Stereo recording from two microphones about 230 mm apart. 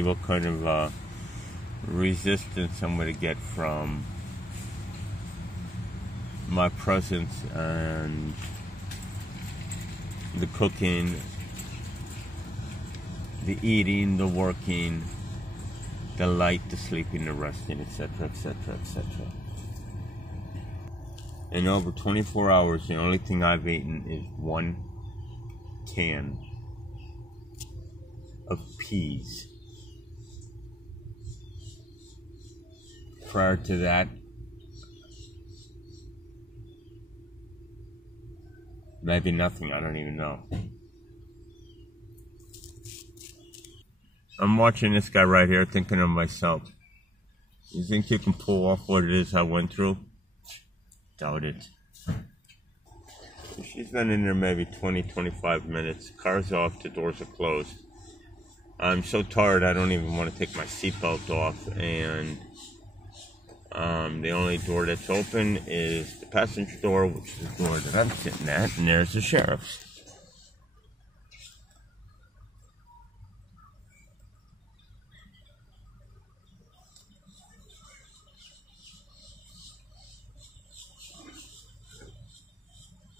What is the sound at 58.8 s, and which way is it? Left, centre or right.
Speech, centre.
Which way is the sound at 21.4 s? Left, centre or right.
Centre.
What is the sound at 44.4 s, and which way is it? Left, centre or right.
Speech, centre.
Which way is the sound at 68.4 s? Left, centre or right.
Centre.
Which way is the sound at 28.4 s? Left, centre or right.
Centre.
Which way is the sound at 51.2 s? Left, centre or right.
Right.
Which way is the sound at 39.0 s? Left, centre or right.
Left.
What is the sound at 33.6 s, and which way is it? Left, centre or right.
Speech, left.